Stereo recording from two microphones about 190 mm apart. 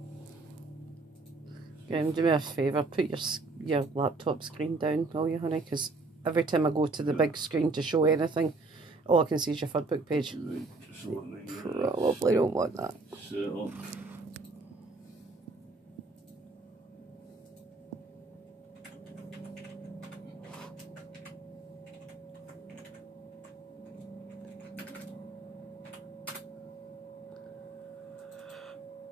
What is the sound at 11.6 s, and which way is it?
Speech, 20° right (ahead or behind).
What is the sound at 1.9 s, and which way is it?
Speech, 25° right (ahead or behind).